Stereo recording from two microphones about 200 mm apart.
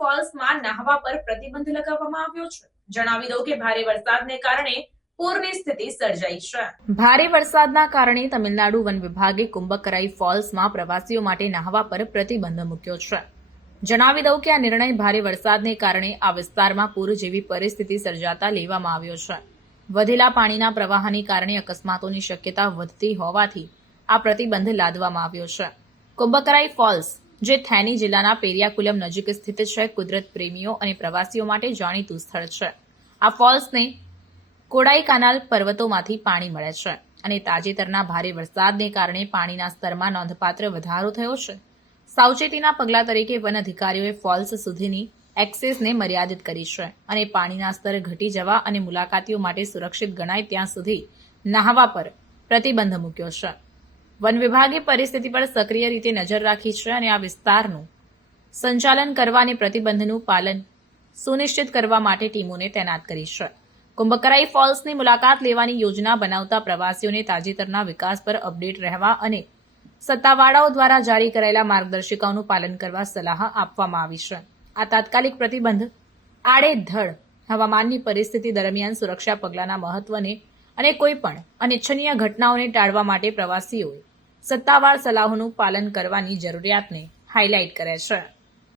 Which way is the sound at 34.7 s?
15° right (ahead or behind).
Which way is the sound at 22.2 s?
15° right (ahead or behind).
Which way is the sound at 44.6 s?
15° right (ahead or behind).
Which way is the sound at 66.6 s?
15° right (ahead or behind).